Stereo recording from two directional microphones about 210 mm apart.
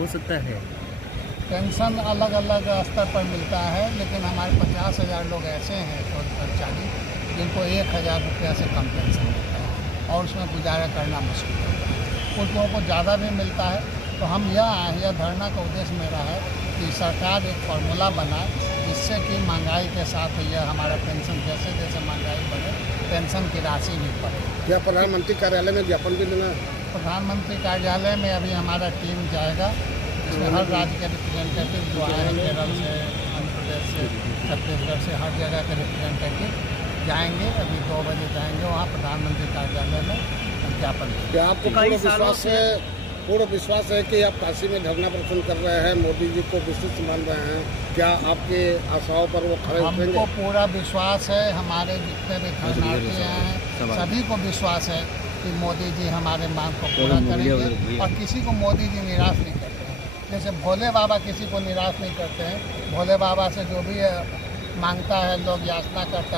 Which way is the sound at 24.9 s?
55° right (ahead or behind).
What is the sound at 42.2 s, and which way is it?
A man's voice, 55° right (ahead or behind).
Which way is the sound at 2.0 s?
10° right (ahead or behind).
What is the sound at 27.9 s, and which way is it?
Speech, 5° right (ahead or behind).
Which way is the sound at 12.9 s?
10° right (ahead or behind).